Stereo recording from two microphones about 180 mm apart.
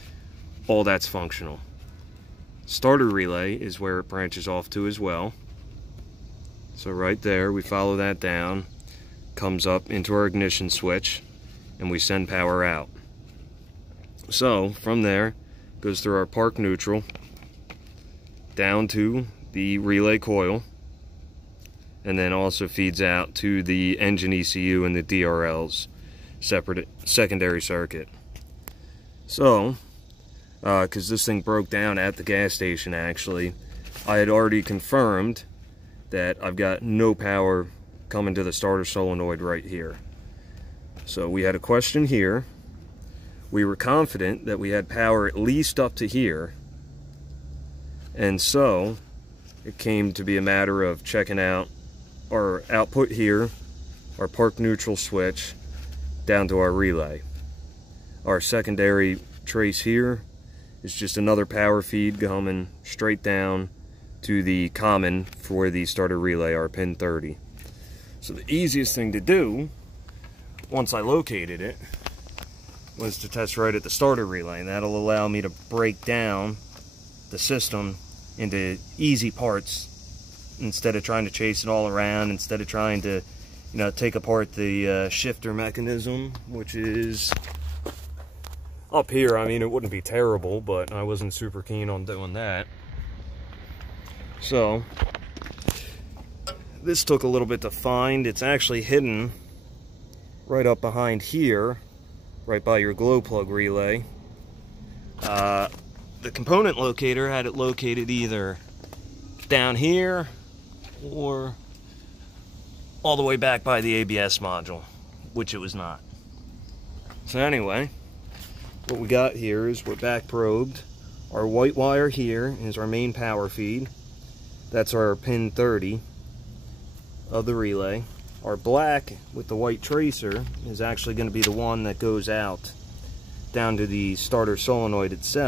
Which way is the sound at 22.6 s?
5° right (ahead or behind).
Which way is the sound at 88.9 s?
10° left (ahead or behind).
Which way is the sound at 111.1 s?
10° left (ahead or behind).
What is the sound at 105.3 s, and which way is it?
Speech, 10° right (ahead or behind).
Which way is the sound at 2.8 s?
5° left (ahead or behind).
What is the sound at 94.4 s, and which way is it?
Speech, 25° left (ahead or behind).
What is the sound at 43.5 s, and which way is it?
Speech, 10° left (ahead or behind).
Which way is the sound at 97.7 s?
15° right (ahead or behind).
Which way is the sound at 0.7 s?
5° left (ahead or behind).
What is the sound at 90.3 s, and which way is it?
Speech, 10° left (ahead or behind).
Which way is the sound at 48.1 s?
Centre (ahead or behind).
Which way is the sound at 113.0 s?
5° left (ahead or behind).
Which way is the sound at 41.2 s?
5° left (ahead or behind).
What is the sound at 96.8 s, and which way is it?
Speech, centre (ahead or behind).